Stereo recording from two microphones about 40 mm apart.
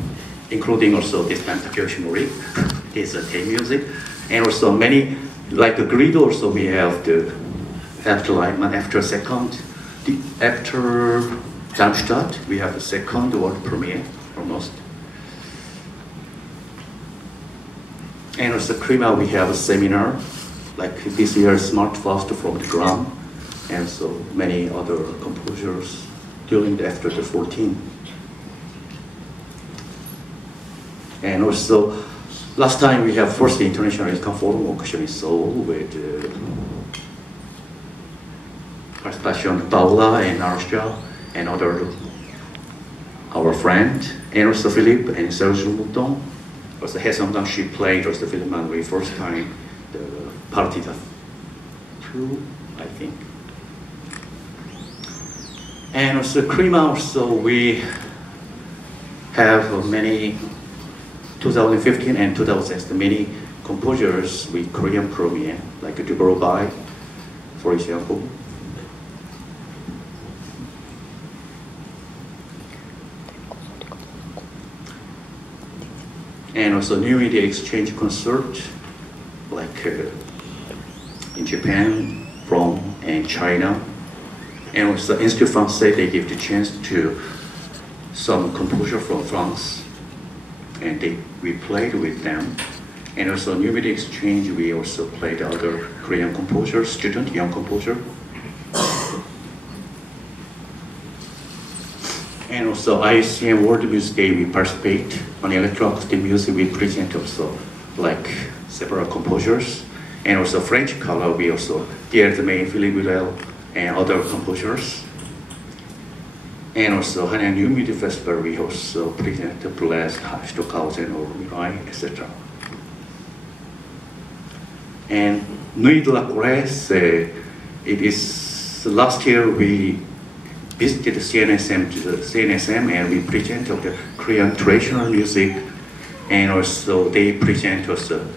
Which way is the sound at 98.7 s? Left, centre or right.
Left.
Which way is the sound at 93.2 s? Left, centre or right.
Centre.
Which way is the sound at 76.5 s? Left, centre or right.
Centre.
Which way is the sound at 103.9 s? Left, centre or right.
Centre.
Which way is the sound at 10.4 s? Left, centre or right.
Centre.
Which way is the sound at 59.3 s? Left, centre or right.
Centre.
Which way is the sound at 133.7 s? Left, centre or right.
Centre.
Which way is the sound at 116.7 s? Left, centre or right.
Centre.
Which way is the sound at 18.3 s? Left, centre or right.
Centre.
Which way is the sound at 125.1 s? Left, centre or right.
Centre.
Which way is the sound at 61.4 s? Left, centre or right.
Centre.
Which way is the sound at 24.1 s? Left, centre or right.
Centre.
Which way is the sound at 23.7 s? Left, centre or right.
Centre.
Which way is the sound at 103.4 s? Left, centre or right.
Centre.